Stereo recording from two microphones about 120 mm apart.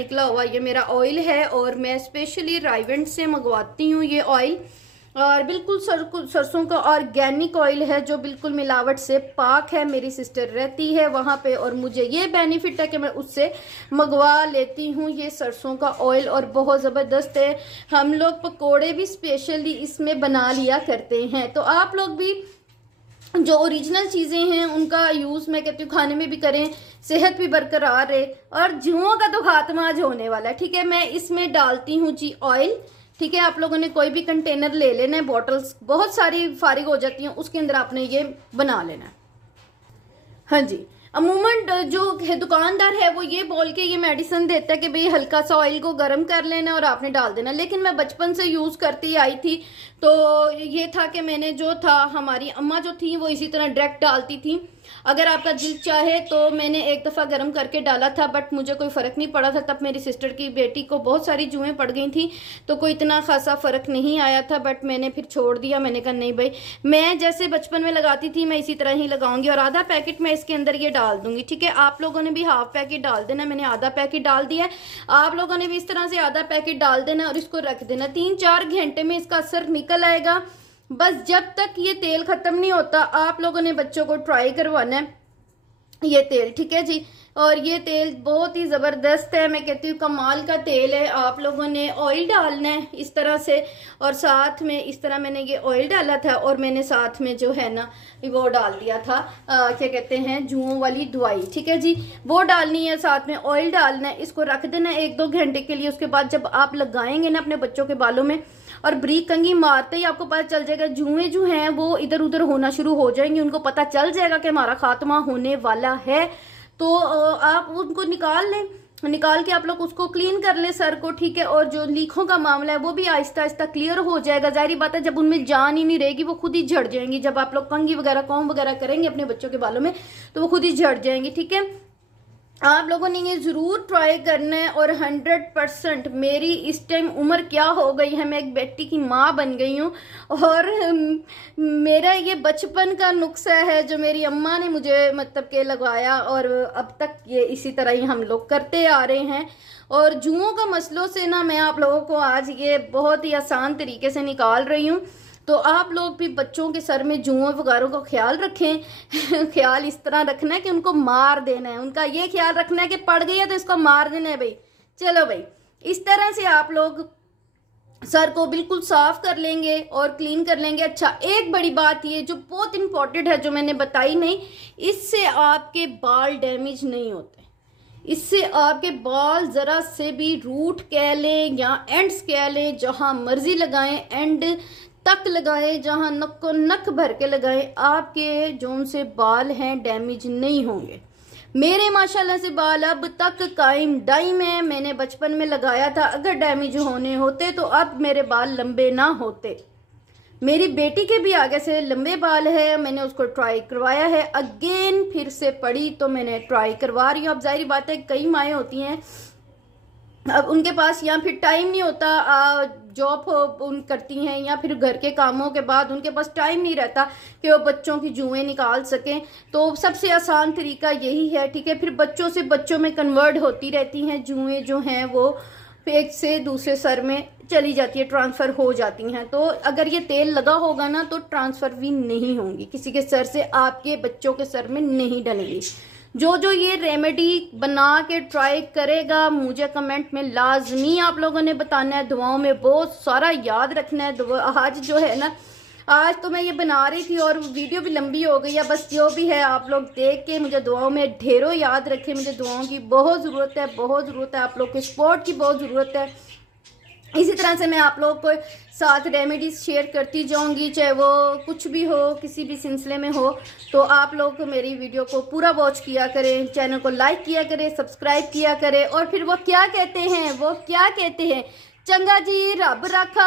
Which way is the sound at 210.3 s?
30° right (ahead or behind).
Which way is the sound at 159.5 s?
30° right (ahead or behind).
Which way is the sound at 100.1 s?
Centre (ahead or behind).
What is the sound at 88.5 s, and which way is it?
A woman's voice, 15° right (ahead or behind).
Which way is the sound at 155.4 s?
35° right (ahead or behind).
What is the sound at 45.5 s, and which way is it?
A woman's voice, 40° right (ahead or behind).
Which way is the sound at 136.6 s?
15° right (ahead or behind).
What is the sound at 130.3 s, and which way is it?
A woman's voice, 20° right (ahead or behind).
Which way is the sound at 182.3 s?
40° right (ahead or behind).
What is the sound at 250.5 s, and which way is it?
Speech, 20° right (ahead or behind).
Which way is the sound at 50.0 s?
65° right (ahead or behind).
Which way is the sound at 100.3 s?
20° left (ahead or behind).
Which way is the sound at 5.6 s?
35° right (ahead or behind).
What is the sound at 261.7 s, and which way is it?
Speech, 25° right (ahead or behind).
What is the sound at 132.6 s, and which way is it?
A woman's voice, 25° right (ahead or behind).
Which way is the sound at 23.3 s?
40° right (ahead or behind).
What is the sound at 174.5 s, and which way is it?
A woman's voice, 60° right (ahead or behind).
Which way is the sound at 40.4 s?
20° right (ahead or behind).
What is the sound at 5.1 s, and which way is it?
Speech, 65° right (ahead or behind).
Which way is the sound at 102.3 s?
10° left (ahead or behind).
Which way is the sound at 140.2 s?
20° right (ahead or behind).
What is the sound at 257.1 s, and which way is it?
A woman's voice, 25° right (ahead or behind).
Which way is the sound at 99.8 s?
10° right (ahead or behind).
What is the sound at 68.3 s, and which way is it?
A woman's voice, 65° right (ahead or behind).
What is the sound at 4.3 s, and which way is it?
Speech, 90° right.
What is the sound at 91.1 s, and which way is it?
A woman's voice, 55° right (ahead or behind).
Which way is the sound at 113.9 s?
15° right (ahead or behind).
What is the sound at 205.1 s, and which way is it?
A woman's voice, 30° right (ahead or behind).